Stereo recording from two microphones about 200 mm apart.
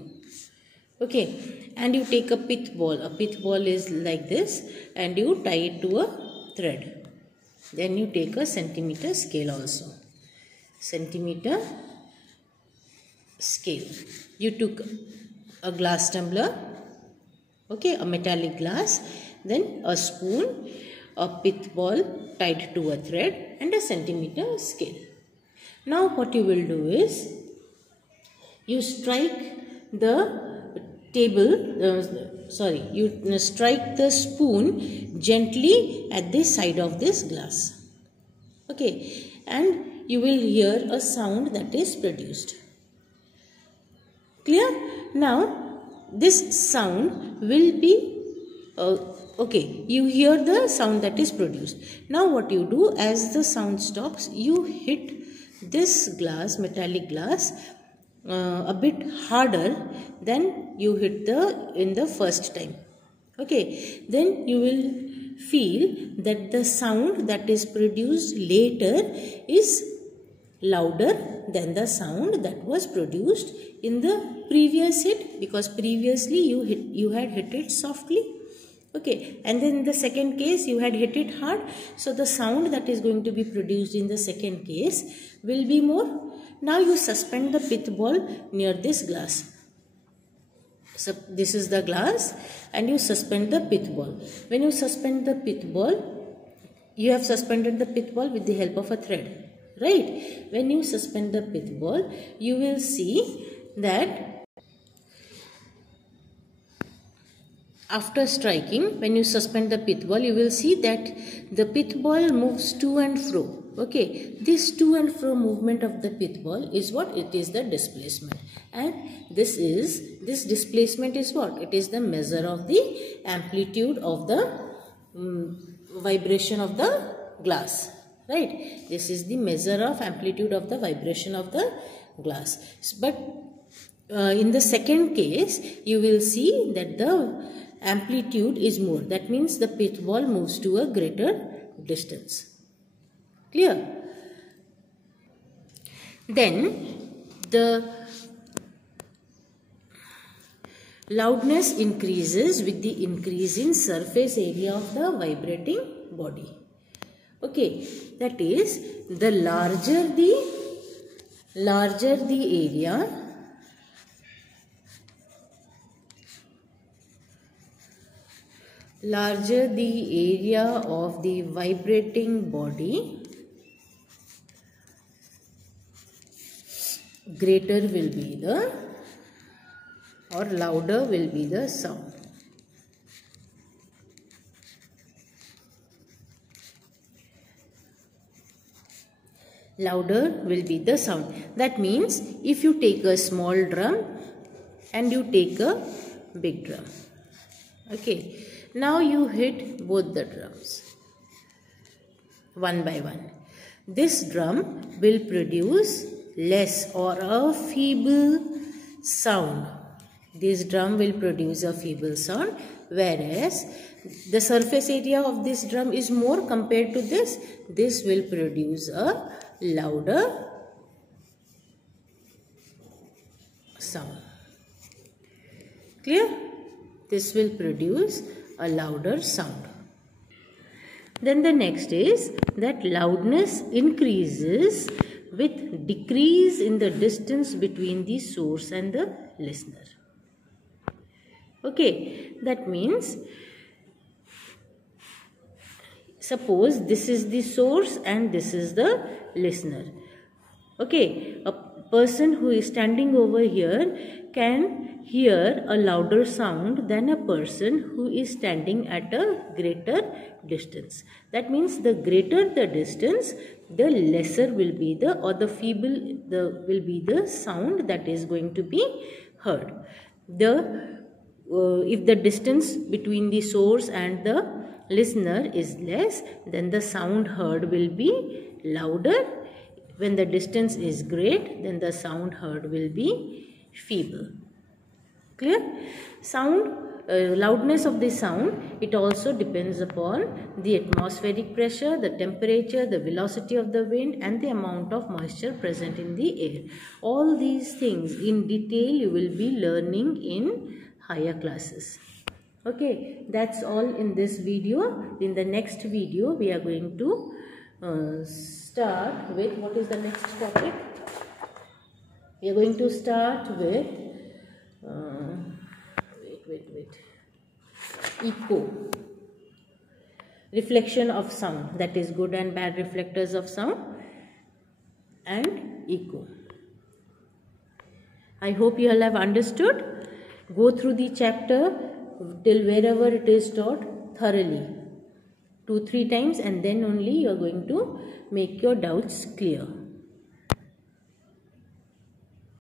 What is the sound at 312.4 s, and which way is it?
A woman's voice, 20° left (ahead or behind).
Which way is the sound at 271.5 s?
5° right (ahead or behind).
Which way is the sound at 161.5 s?
20° left (ahead or behind).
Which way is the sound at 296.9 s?
Centre (ahead or behind).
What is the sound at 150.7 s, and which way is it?
A woman's voice, 5° left (ahead or behind).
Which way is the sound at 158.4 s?
5° left (ahead or behind).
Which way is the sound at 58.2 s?
10° left (ahead or behind).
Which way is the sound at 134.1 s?
10° left (ahead or behind).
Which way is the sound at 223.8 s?
Centre (ahead or behind).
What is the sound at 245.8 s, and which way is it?
A woman's voice, centre (ahead or behind).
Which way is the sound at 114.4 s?
10° left (ahead or behind).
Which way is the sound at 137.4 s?
15° left (ahead or behind).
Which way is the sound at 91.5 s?
10° left (ahead or behind).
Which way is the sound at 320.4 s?
20° left (ahead or behind).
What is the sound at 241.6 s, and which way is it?
A woman's voice, centre (ahead or behind).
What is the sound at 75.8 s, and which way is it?
A woman's voice, 35° right (ahead or behind).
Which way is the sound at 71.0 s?
15° left (ahead or behind).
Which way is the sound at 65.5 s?
30° right (ahead or behind).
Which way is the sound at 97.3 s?
10° left (ahead or behind).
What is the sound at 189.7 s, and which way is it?
A woman's voice, 10° left (ahead or behind).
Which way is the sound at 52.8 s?
10° left (ahead or behind).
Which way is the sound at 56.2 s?
10° left (ahead or behind).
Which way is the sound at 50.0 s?
15° left (ahead or behind).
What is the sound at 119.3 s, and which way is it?
A woman's voice, 10° left (ahead or behind).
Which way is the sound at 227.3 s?
5° right (ahead or behind).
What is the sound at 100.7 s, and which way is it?
A woman's voice, 20° left (ahead or behind).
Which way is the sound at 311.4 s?
20° left (ahead or behind).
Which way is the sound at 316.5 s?
20° left (ahead or behind).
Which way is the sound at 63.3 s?
15° left (ahead or behind).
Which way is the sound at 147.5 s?
5° left (ahead or behind).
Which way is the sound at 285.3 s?
Centre (ahead or behind).